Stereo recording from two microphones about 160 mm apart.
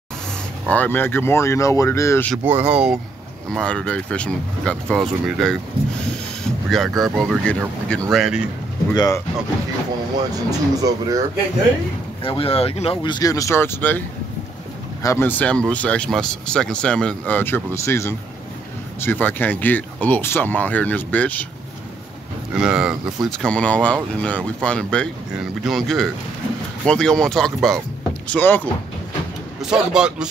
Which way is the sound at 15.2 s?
10° left (ahead or behind).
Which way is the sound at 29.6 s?
5° right (ahead or behind).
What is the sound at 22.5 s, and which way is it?
Speech, 5° right (ahead or behind).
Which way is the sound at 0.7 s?
10° left (ahead or behind).